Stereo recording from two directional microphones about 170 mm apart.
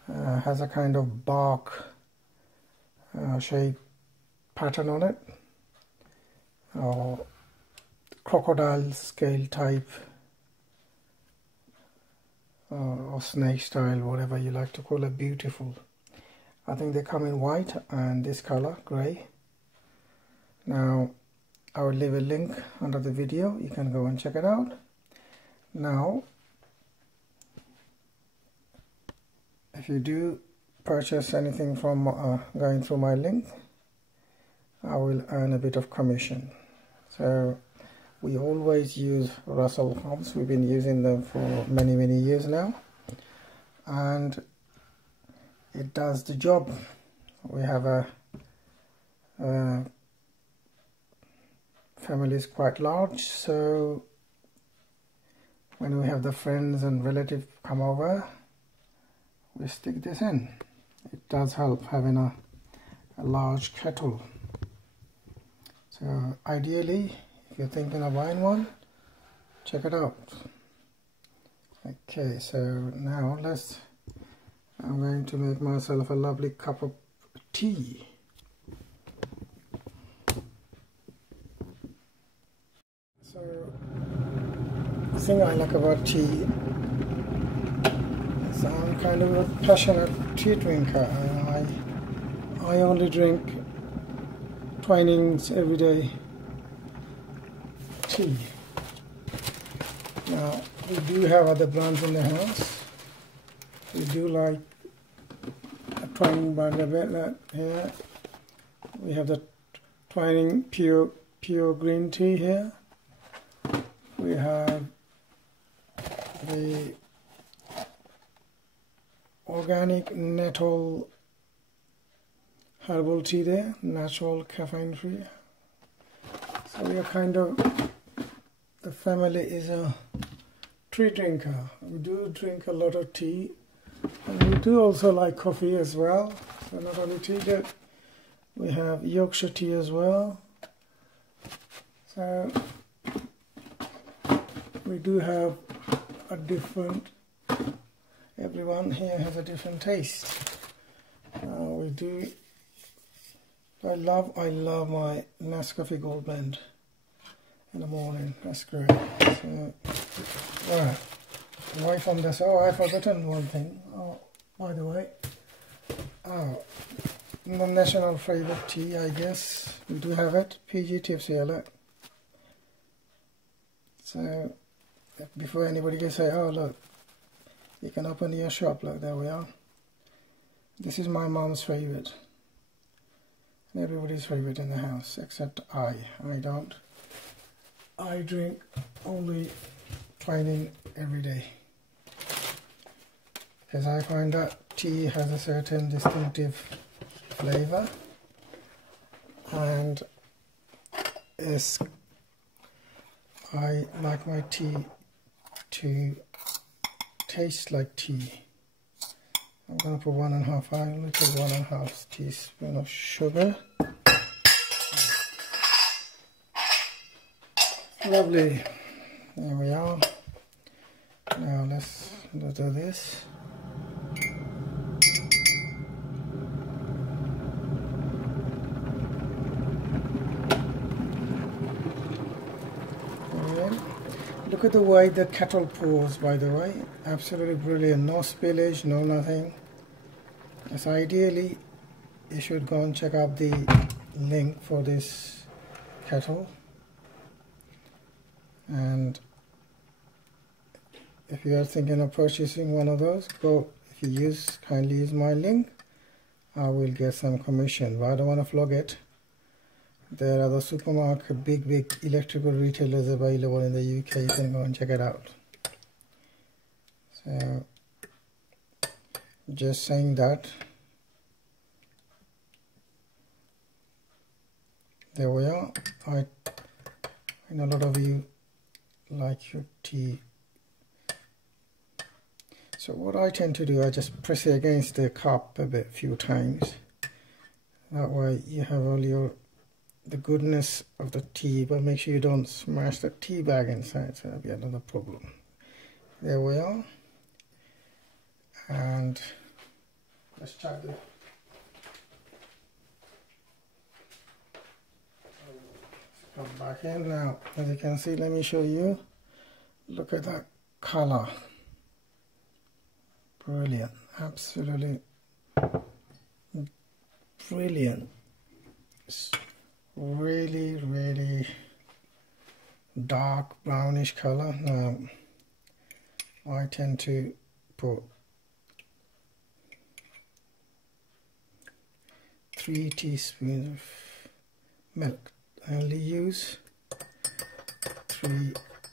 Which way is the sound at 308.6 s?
35° right (ahead or behind).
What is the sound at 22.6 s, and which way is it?
Speech, 15° right (ahead or behind).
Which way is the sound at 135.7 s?
40° right (ahead or behind).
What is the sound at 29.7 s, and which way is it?
Speech, 10° right (ahead or behind).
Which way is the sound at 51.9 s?
10° right (ahead or behind).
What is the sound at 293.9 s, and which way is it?
Speech, 55° right (ahead or behind).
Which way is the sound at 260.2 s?
70° right (ahead or behind).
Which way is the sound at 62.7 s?
15° right (ahead or behind).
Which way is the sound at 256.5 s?
60° right (ahead or behind).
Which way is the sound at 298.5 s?
60° right (ahead or behind).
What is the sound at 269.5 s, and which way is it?
Speech, 65° right (ahead or behind).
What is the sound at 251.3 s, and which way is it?
Speech, 60° right (ahead or behind).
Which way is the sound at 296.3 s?
65° right (ahead or behind).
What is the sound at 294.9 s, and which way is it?
Speech, 90° right.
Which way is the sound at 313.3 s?
30° right (ahead or behind).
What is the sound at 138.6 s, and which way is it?
Speech, 40° right (ahead or behind).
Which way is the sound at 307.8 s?
65° right (ahead or behind).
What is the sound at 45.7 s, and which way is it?
Speech, 20° right (ahead or behind).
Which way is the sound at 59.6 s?
10° right (ahead or behind).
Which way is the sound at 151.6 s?
45° right (ahead or behind).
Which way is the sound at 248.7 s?
65° right (ahead or behind).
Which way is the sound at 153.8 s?
55° right (ahead or behind).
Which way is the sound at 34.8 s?
10° right (ahead or behind).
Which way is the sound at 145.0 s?
20° right (ahead or behind).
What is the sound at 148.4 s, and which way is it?
Speech, 50° right (ahead or behind).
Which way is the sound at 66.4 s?
25° right (ahead or behind).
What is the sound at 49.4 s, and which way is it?
Speech, 15° right (ahead or behind).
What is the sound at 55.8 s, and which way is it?
Speech, 15° right (ahead or behind).